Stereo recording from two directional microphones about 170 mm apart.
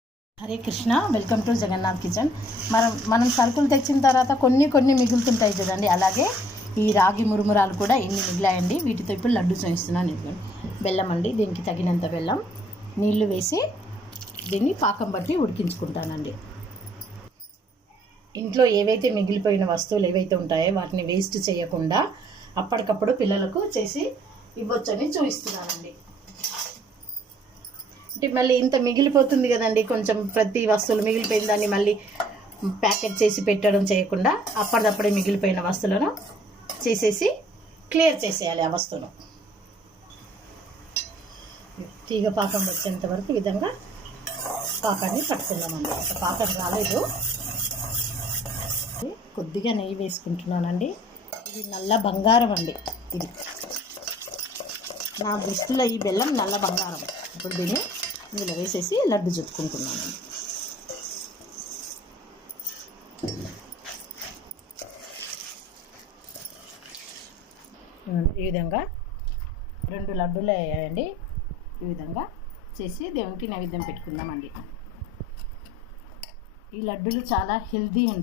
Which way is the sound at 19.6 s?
20° right (ahead or behind).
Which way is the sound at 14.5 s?
40° left (ahead or behind).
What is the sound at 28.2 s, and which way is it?
A woman's voice, 20° right (ahead or behind).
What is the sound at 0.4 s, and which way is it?
Speech, 5° right (ahead or behind).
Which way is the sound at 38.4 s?
30° right (ahead or behind).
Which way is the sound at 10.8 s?
40° left (ahead or behind).